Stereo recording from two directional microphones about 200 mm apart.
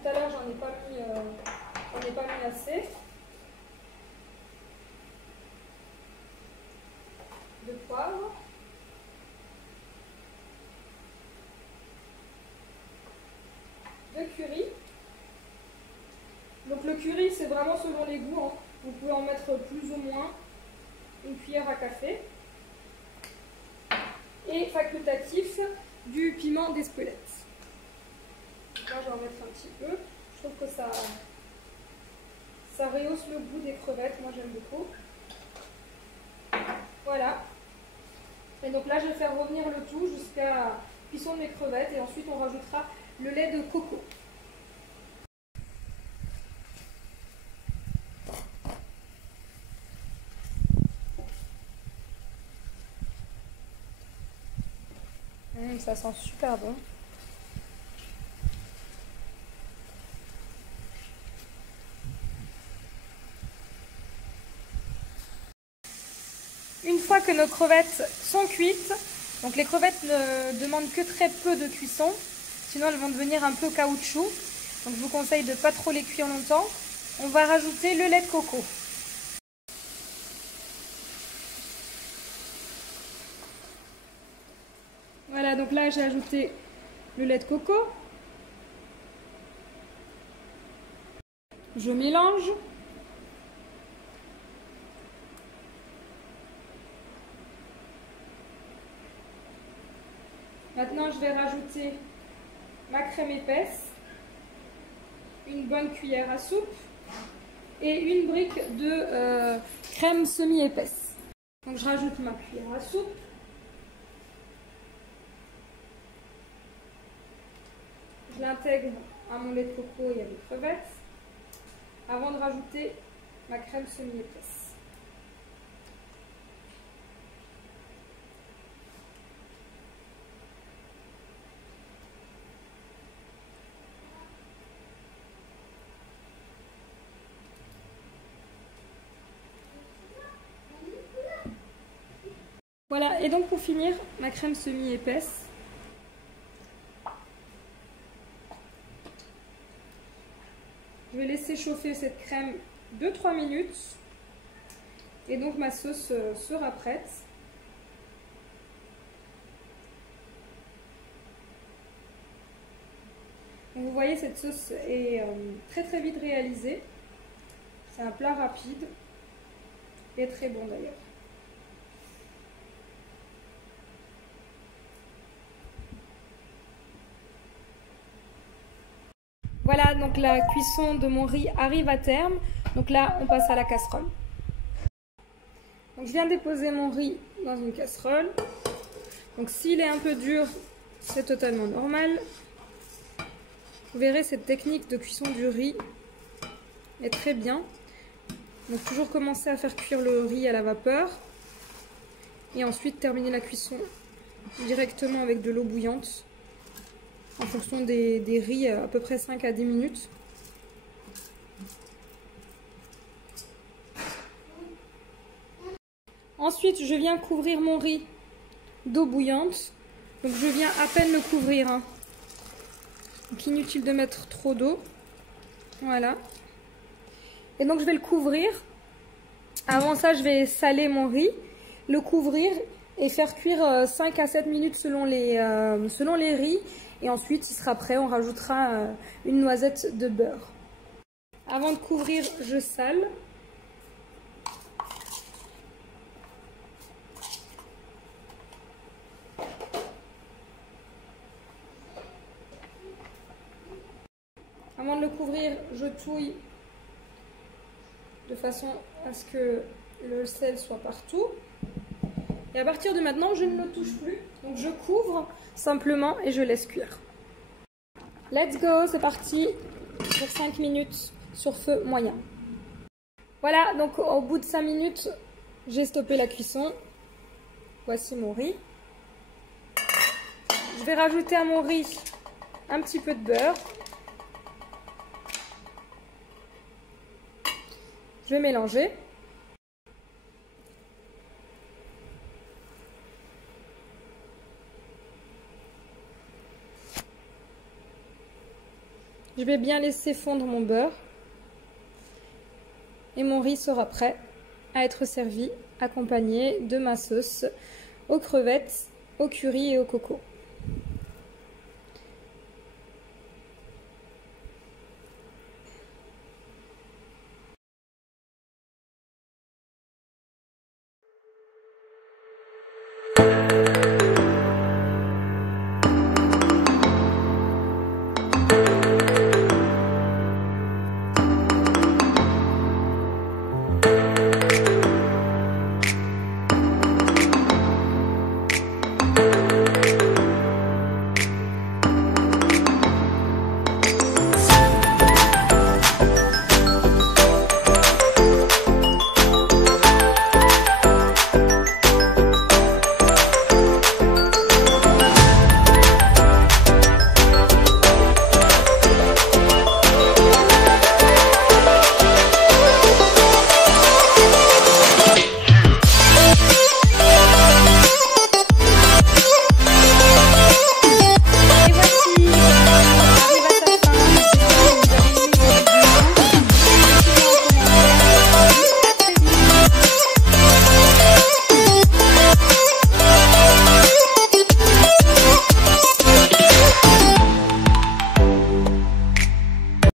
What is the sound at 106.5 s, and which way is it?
Speech, 50° right (ahead or behind).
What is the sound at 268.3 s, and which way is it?
Speech, 20° right (ahead or behind).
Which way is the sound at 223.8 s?
50° right (ahead or behind).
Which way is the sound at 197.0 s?
55° right (ahead or behind).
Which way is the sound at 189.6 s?
60° right (ahead or behind).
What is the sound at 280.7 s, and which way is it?
Speech, 10° left (ahead or behind).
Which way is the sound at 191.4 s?
55° right (ahead or behind).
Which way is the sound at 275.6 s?
30° right (ahead or behind).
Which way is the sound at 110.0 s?
25° right (ahead or behind).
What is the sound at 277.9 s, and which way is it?
A woman's voice, 20° right (ahead or behind).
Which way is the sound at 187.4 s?
45° right (ahead or behind).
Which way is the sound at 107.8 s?
50° right (ahead or behind).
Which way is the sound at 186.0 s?
15° right (ahead or behind).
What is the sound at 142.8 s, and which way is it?
Speech, 30° right (ahead or behind).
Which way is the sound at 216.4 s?
30° right (ahead or behind).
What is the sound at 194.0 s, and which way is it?
Speech, 55° right (ahead or behind).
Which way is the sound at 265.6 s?
10° right (ahead or behind).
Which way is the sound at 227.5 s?
10° right (ahead or behind).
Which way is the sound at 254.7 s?
50° right (ahead or behind).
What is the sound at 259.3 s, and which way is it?
Speech, 60° right (ahead or behind).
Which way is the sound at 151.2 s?
55° right (ahead or behind).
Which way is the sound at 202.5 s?
50° right (ahead or behind).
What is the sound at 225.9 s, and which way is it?
A woman's voice, 50° right (ahead or behind).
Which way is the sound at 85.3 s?
40° right (ahead or behind).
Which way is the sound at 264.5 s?
40° right (ahead or behind).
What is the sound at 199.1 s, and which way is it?
A woman's voice, 55° right (ahead or behind).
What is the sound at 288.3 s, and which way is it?
A woman's voice, 15° right (ahead or behind).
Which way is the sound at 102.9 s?
50° right (ahead or behind).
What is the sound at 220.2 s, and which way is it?
A woman's voice, 50° right (ahead or behind).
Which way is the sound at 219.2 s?
40° right (ahead or behind).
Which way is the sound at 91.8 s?
25° right (ahead or behind).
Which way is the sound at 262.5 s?
50° right (ahead or behind).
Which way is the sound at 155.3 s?
55° right (ahead or behind).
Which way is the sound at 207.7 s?
50° right (ahead or behind).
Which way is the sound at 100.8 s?
55° right (ahead or behind).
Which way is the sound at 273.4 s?
10° right (ahead or behind).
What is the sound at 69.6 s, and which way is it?
Speech, centre (ahead or behind).